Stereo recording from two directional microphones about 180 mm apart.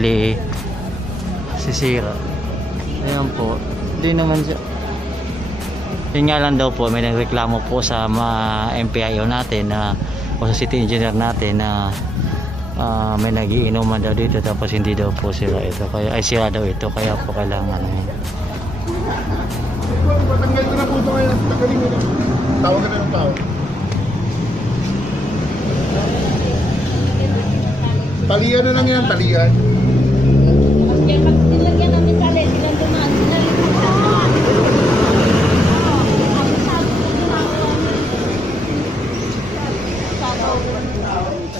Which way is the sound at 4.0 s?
25° right (ahead or behind).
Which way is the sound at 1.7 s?
Centre (ahead or behind).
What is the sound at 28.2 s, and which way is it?
A man's voice, 30° left (ahead or behind).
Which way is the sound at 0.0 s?
5° left (ahead or behind).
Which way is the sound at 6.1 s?
5° right (ahead or behind).